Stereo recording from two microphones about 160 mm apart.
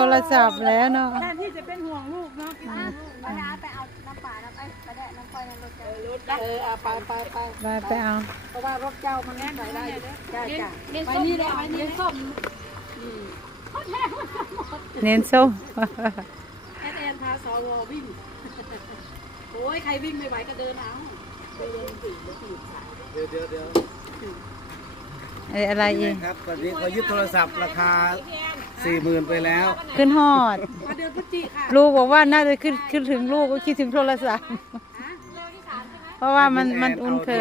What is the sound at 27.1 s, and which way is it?
Speech, 90° left.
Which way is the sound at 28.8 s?
90° left.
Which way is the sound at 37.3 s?
10° right (ahead or behind).